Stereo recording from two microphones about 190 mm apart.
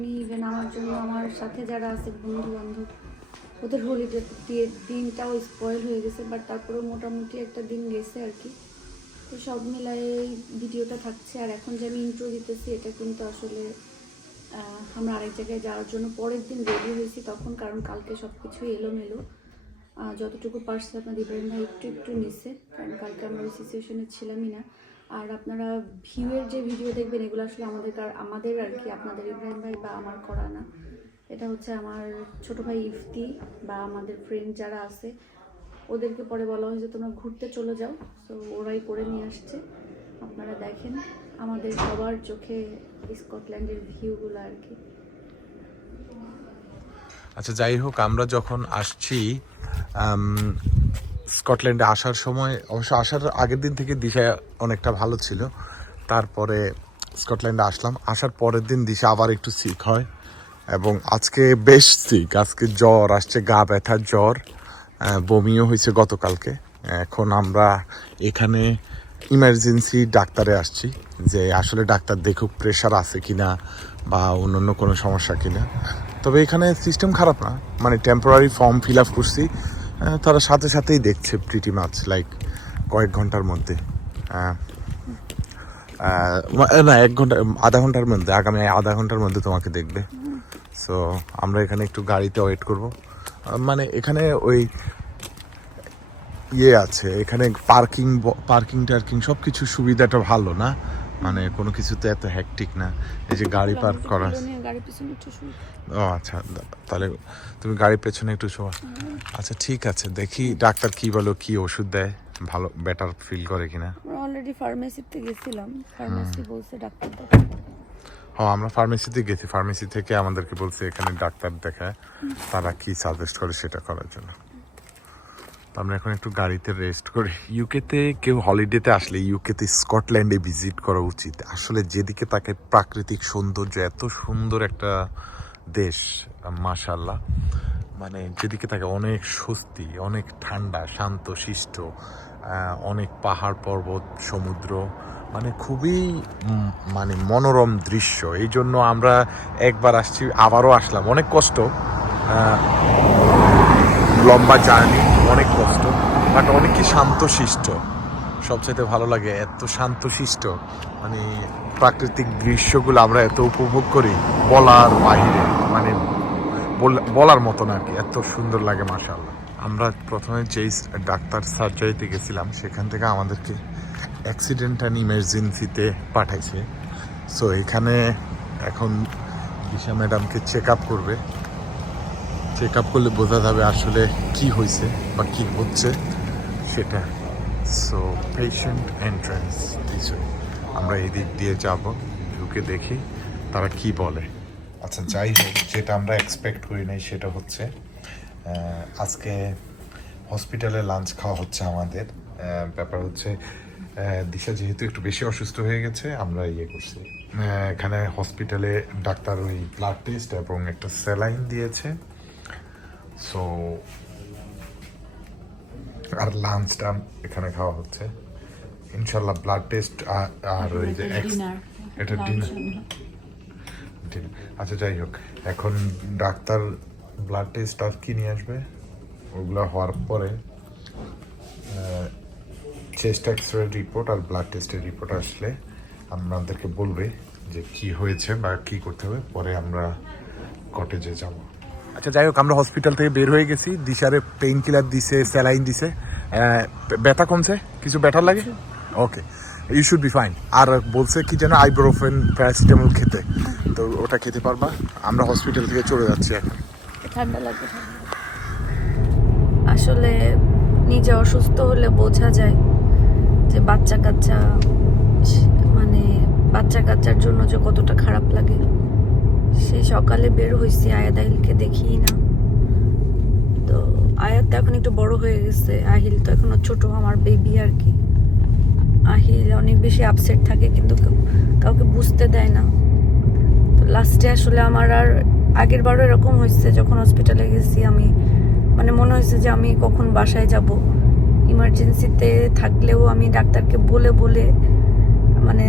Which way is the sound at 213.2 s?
5° right (ahead or behind).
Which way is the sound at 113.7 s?
5° right (ahead or behind).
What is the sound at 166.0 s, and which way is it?
Vehicle, 25° right (ahead or behind).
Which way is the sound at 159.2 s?
Centre (ahead or behind).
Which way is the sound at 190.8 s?
10° right (ahead or behind).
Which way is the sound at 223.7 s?
5° right (ahead or behind).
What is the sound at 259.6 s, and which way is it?
Speech, 5° left (ahead or behind).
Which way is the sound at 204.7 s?
10° right (ahead or behind).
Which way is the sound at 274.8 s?
Centre (ahead or behind).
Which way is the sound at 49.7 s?
15° right (ahead or behind).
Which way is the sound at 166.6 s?
10° right (ahead or behind).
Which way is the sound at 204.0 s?
5° right (ahead or behind).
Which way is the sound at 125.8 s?
10° right (ahead or behind).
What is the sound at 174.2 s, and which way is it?
Speech, 20° right (ahead or behind).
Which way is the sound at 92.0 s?
Centre (ahead or behind).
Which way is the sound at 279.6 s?
5° left (ahead or behind).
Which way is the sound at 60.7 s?
15° right (ahead or behind).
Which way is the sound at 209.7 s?
20° right (ahead or behind).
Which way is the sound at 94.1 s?
10° right (ahead or behind).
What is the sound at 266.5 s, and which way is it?
Speech, 5° left (ahead or behind).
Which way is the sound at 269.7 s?
5° left (ahead or behind).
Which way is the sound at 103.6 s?
15° left (ahead or behind).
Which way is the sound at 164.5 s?
10° right (ahead or behind).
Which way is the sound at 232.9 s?
10° right (ahead or behind).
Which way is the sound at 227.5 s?
15° right (ahead or behind).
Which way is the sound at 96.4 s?
15° right (ahead or behind).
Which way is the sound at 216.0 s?
10° right (ahead or behind).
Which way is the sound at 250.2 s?
15° right (ahead or behind).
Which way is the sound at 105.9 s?
Centre (ahead or behind).